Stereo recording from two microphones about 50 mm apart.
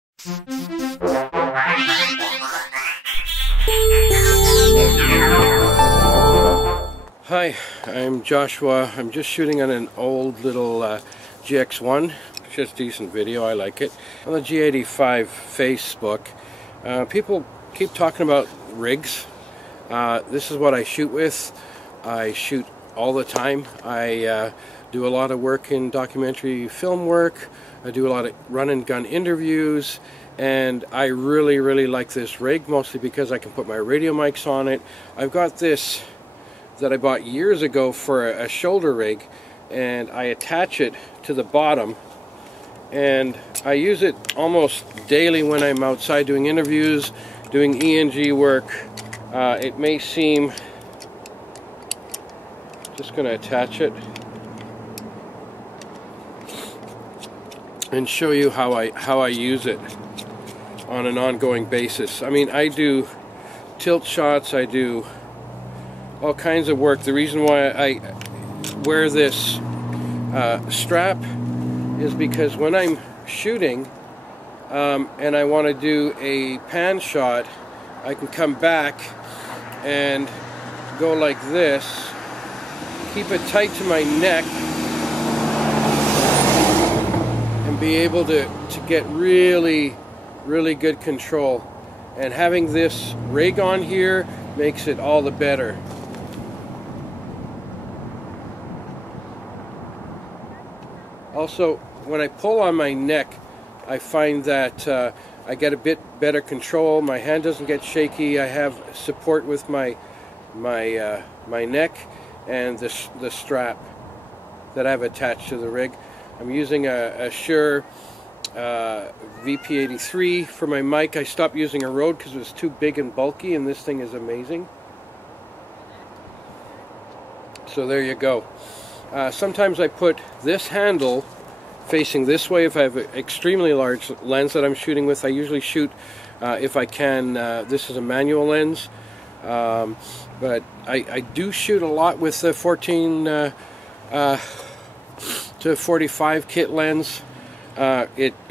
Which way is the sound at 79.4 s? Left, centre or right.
Centre.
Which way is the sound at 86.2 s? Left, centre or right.
Left.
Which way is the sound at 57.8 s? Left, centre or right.
Centre.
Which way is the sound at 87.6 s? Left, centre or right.
Centre.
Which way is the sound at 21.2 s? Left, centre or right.
Centre.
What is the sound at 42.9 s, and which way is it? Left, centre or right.
Speech, centre.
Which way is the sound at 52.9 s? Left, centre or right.
Centre.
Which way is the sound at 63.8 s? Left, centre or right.
Centre.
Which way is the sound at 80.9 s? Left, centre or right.
Centre.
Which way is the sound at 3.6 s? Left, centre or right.
Centre.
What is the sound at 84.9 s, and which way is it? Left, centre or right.
Vehicle, centre.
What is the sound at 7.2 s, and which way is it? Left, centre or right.
Speech, centre.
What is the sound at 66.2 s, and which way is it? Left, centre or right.
Speech, centre.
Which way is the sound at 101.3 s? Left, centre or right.
Centre.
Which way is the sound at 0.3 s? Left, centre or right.
Centre.